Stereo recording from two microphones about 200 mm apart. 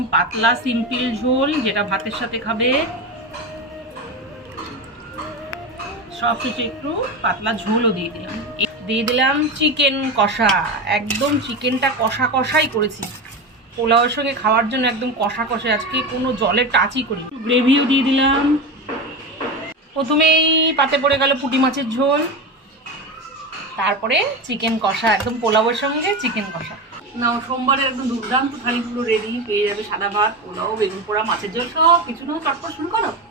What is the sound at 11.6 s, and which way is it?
Speech, 60° right (ahead or behind).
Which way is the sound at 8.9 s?
65° right (ahead or behind).